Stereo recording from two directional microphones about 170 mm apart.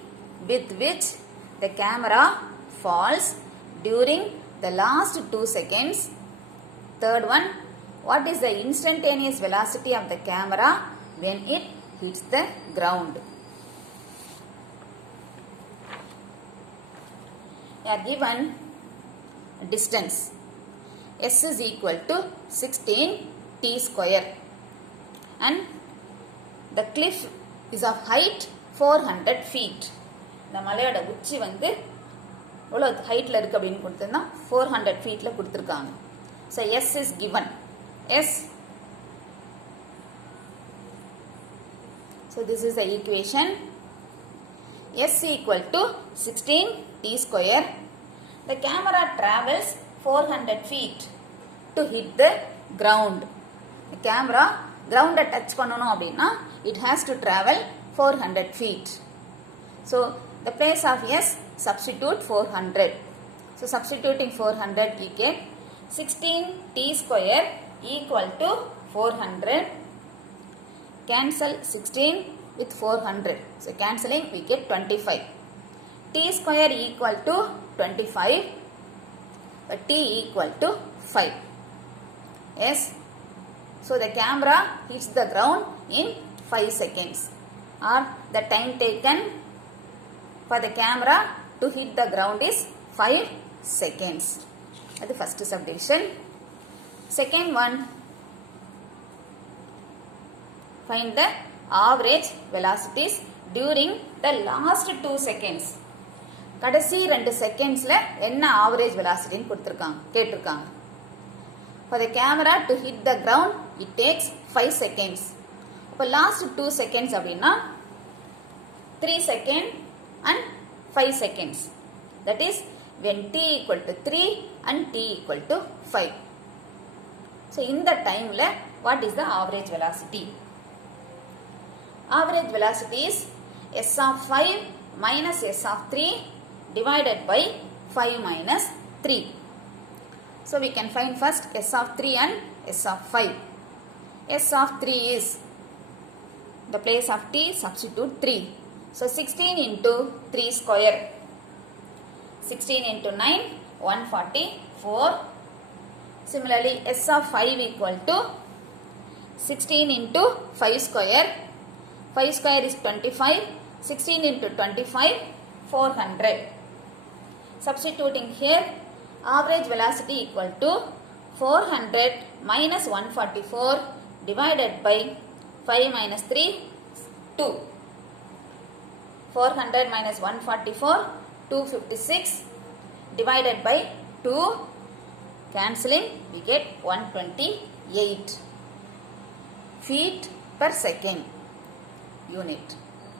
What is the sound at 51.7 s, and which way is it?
A woman's voice, 15° right (ahead or behind).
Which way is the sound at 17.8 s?
25° right (ahead or behind).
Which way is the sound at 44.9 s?
20° right (ahead or behind).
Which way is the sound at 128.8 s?
20° right (ahead or behind).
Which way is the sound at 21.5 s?
20° right (ahead or behind).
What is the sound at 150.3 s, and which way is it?
A woman's voice, 20° right (ahead or behind).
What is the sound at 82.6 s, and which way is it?
A woman's voice, 20° right (ahead or behind).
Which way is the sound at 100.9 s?
20° right (ahead or behind).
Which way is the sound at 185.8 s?
20° right (ahead or behind).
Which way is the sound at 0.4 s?
15° right (ahead or behind).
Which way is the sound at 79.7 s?
15° right (ahead or behind).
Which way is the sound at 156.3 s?
20° right (ahead or behind).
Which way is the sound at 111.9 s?
20° right (ahead or behind).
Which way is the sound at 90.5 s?
15° right (ahead or behind).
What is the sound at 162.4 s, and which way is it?
A woman's voice, 25° right (ahead or behind).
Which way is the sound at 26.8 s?
30° right (ahead or behind).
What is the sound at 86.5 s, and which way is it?
A woman's voice, 15° right (ahead or behind).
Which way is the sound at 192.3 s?
20° right (ahead or behind).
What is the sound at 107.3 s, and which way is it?
A woman's voice, 20° right (ahead or behind).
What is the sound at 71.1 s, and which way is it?
A woman's voice, 25° right (ahead or behind).